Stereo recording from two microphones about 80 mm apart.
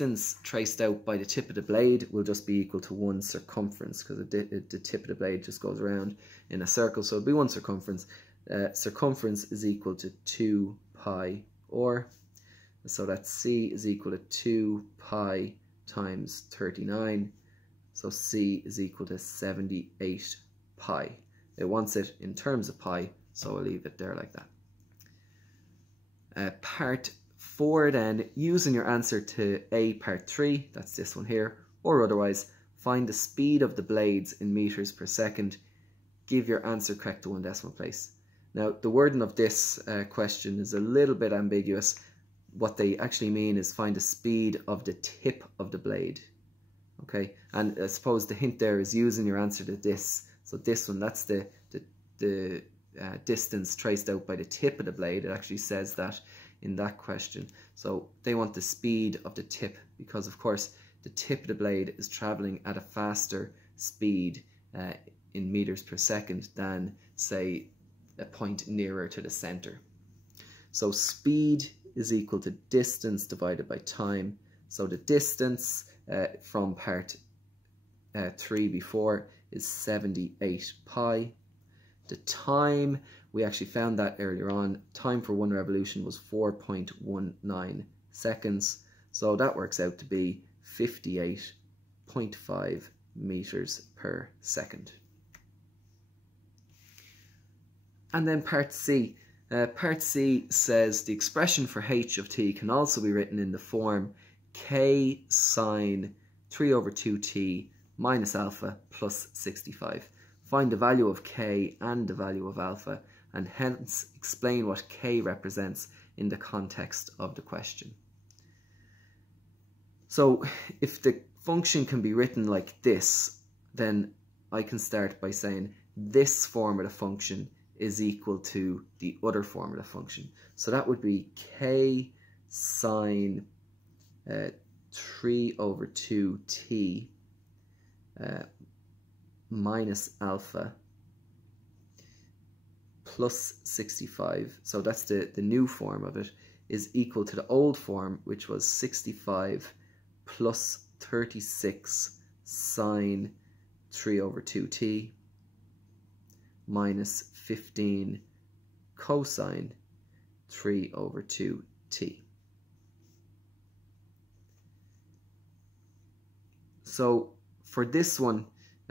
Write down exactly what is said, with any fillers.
distance traced out by the tip of the blade will just be equal to one circumference, because the, the tip of the blade just goes around in a circle, so it'll be one circumference. Uh, circumference is equal to two pi r, so that C is equal to two pi times thirty-nine, so C is equal to seventy-eight pi. It wants it in terms of pi, so I'll leave it there like that. Uh, part four then, using your answer to A part three, that's this one here, or otherwise, find the speed of the blades in meters per second. Give your answer correct to one decimal place. Now, the wording of this uh, question is a little bit ambiguous. What they actually mean is find the speed of the tip of the blade. Okay, and I suppose the hint there is using your answer to this. So this one, that's the, the, the uh, distance traced out by the tip of the blade. It actually says that in that question. So they want the speed of the tip, because of course the tip of the blade is traveling at a faster speed uh, in meters per second than, say, a point nearer to the center. So speed is equal to distance divided by time. So the distance uh, from part uh, three before is seventy-eight pi. The time, we actually found that earlier on, time for one revolution was four point one nine seconds, so that works out to be fifty-eight point five meters per second. And then part C. Uh, part C says the expression for h of t can also be written in the form k sine three over two t minus alpha plus sixty-five. Find the value of k and the value of alpha, and hence explain what k represents in the context of the question. So if the function can be written like this, then I can start by saying this form of the function is equal to the other form of the function. So that would be k sine uh, three over two t uh, minus alpha plus sixty-five, so that's the, the new form of it, is equal to the old form, which was sixty-five plus thirty-six sine three over two t minus fifteen cosine three over two t. So for this one,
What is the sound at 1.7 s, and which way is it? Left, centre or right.
Speech, right.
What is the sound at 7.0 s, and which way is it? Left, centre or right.
Speech, right.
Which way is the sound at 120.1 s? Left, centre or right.
Right.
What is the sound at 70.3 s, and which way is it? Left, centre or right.
Speech, right.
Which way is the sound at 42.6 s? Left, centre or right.
Right.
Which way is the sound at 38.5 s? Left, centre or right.
Right.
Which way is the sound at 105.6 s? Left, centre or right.
Right.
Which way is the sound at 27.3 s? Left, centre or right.
Right.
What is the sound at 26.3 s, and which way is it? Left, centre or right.
Speech, centre.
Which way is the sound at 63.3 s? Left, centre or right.
Right.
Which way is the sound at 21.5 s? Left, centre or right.
Right.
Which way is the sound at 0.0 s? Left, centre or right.
Centre.